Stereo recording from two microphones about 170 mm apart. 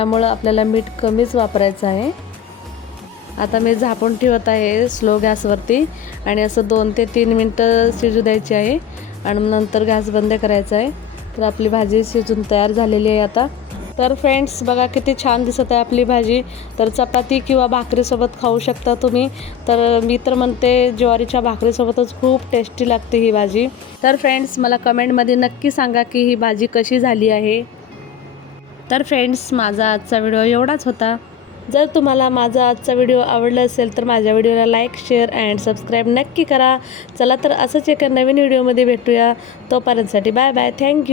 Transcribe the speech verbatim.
त्यामुळं आपल्याला मीठ कमीच वापरायचं आहे। आता मी झाकून ठेवत आहे स्लो गॅसवरती आणि असं दोन ते तीन मिनटं शिजू द्यायची आहे आणि नंतर गॅस बंद करायचा आहे। तर आपली भाजी शिजून तयार झालेली आहे आता। तर फ्रेंड्स बघा किती छान दिसत आहे आपली भाजी। तर चपाती किंवा भाकरीसोबत खाऊ शकता तुम्ही। तर मी तर म्हणते ज्वारीच्या भाकरीसोबतच खूप टेस्टी लागते ही भाजी। तर फ्रेंड्स मला कमेंटमध्ये नक्की सांगा की ही भाजी कशी झाली आहे। तर फ्रेंड्स माझा आजचा व्हिडिओ एवढाच होता। जर तुम्हाला माझा आजचा व्हिडिओ आवडला असेल तर माझ्या व्हिडिओला लाईक शेअर अँड सबस्क्राईब नक्की करा। चला तर असंच एका नवीन व्हिडिओमध्ये भेटूया। तोपर्यंतसाठी बाय बाय, थँक्यू।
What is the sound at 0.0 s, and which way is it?
A woman's voice, 35° left (ahead or behind).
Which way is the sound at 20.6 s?
40° left (ahead or behind).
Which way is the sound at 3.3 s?
50° left (ahead or behind).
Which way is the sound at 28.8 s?
45° left (ahead or behind).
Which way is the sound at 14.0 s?
40° left (ahead or behind).